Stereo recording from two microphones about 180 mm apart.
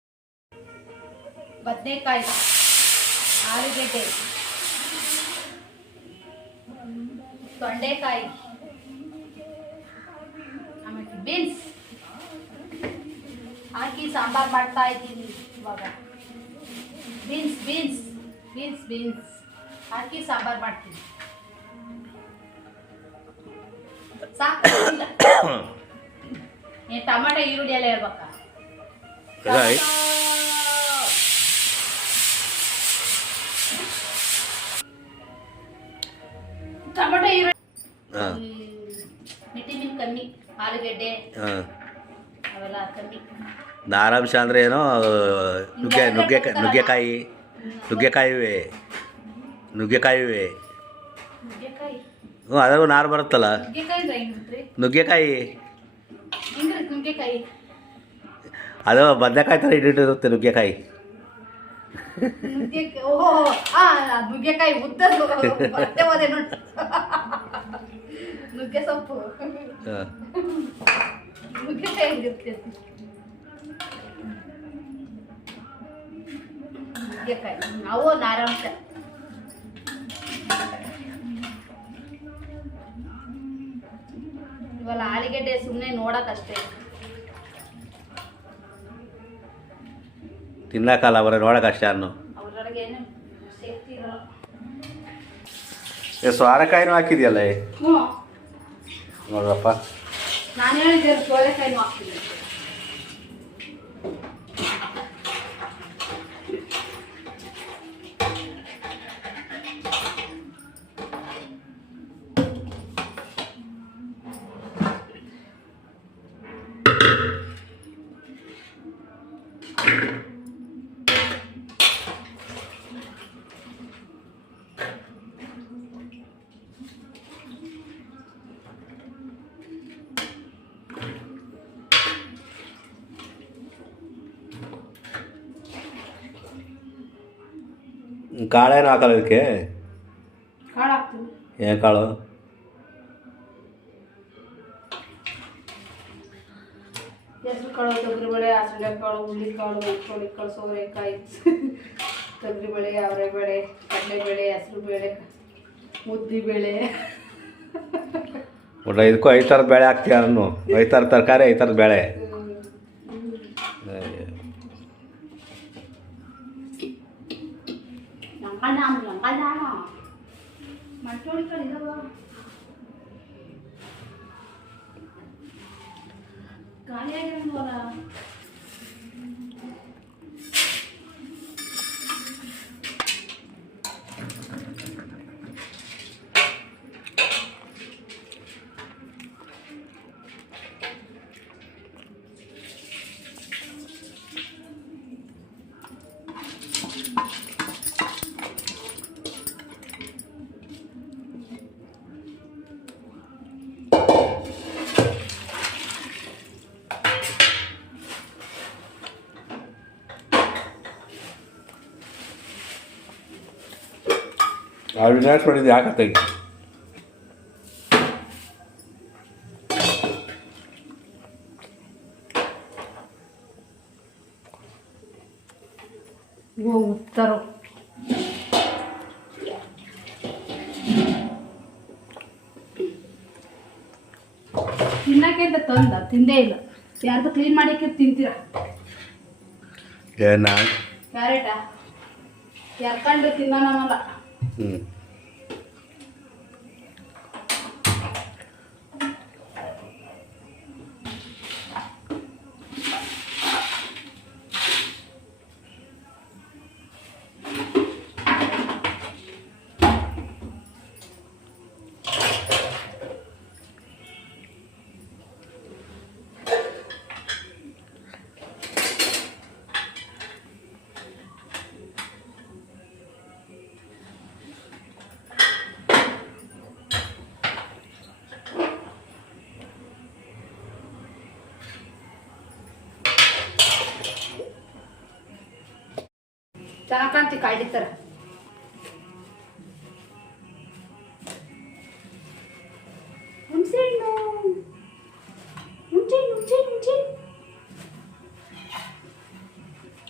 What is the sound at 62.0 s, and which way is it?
A child's voice, 10° left (ahead or behind).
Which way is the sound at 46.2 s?
15° left (ahead or behind).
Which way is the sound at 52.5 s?
15° left (ahead or behind).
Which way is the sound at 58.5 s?
15° left (ahead or behind).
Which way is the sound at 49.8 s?
15° left (ahead or behind).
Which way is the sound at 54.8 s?
15° left (ahead or behind).